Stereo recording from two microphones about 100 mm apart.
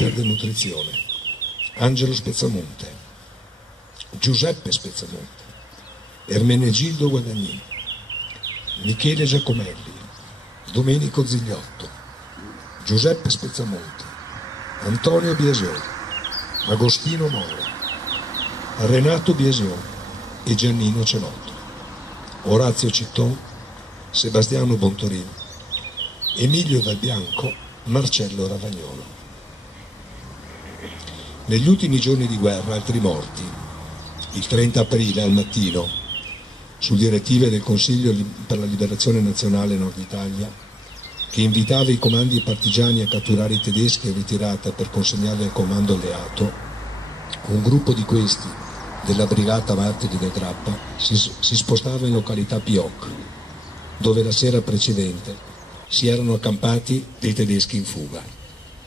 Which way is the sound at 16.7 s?
5° left (ahead or behind).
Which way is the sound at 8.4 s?
25° left (ahead or behind).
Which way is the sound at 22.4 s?
5° left (ahead or behind).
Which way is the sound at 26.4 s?
5° left (ahead or behind).